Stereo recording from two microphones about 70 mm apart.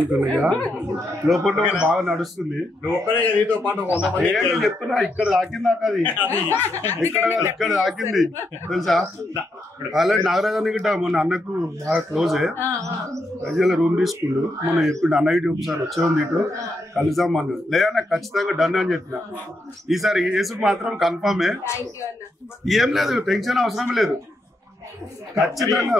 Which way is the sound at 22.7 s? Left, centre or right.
Centre.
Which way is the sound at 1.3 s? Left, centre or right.
Centre.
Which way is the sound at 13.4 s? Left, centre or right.
Centre.